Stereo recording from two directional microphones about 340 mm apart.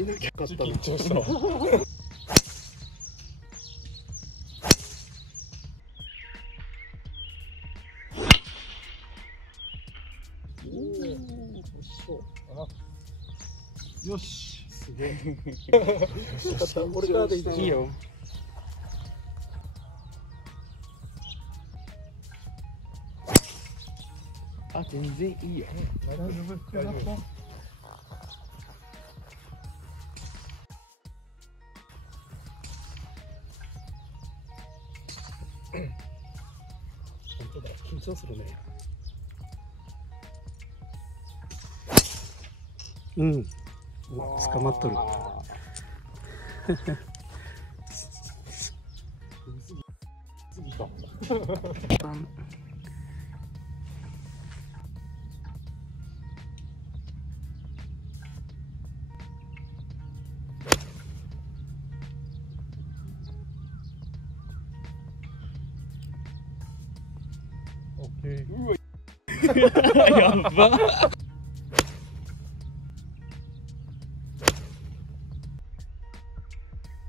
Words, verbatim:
なきゃかったの。緊張した。よし、すげえ。俺からでいいよ。あ、全然いいよ。大丈夫、大丈夫。本当だ、緊張するね。うん、捕まっとる。オッケー。やば。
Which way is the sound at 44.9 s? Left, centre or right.
Left.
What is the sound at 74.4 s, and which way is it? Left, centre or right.
Whip, centre.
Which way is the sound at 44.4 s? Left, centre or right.
Centre.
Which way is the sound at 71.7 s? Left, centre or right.
Centre.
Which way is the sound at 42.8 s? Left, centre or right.
Centre.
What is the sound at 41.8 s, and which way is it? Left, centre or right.
Music, centre.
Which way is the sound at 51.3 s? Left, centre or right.
Centre.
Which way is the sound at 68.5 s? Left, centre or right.
Left.